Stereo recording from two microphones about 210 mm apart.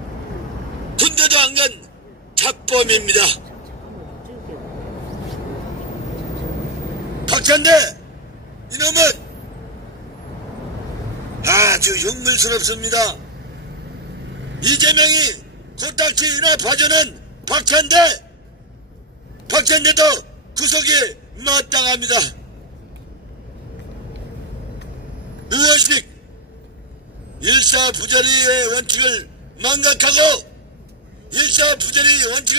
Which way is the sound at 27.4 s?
20° right (ahead or behind).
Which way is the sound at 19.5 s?
20° right (ahead or behind).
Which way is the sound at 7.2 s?
20° right (ahead or behind).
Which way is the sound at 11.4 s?
15° right (ahead or behind).